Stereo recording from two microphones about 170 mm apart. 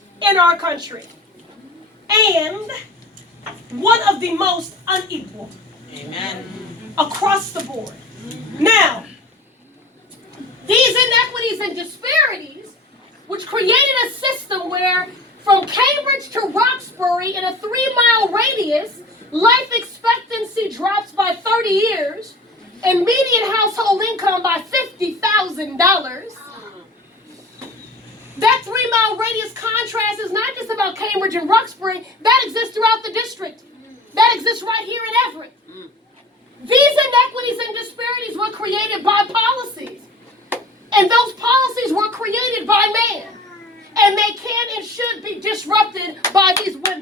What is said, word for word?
in our country, and one of the most unequal. Amen. Across the board. Mm-hmm. Now, these inequities and disparities, which created a system where from Cambridge to Roxbury in a three-mile radius, life expectancy drops by thirty years, and median household income by fifty thousand dollars. That three-mile radius contrast is not just about Cambridge and Roxbury. That exists throughout the district. That exists right here in Everett. These inequities and disparities were created by policies. And those policies were created by man. And they can and should be disrupted by these women.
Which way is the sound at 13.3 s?
30° right (ahead or behind).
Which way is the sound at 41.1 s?
25° right (ahead or behind).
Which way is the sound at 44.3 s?
20° right (ahead or behind).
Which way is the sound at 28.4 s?
20° right (ahead or behind).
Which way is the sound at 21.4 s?
20° right (ahead or behind).